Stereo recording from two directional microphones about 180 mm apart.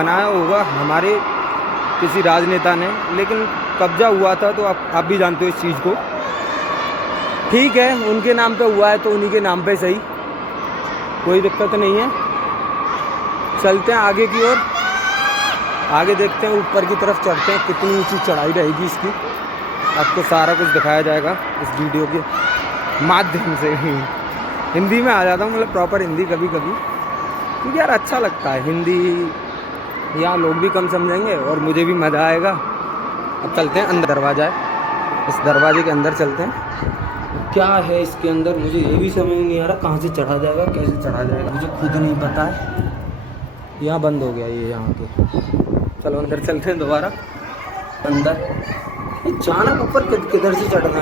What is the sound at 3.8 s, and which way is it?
A man's voice, 10° right (ahead or behind).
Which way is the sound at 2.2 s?
5° right (ahead or behind).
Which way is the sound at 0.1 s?
5° right (ahead or behind).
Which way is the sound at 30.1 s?
10° right (ahead or behind).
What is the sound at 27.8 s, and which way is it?
Speech, 10° right (ahead or behind).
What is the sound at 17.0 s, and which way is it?
Speech, 15° right (ahead or behind).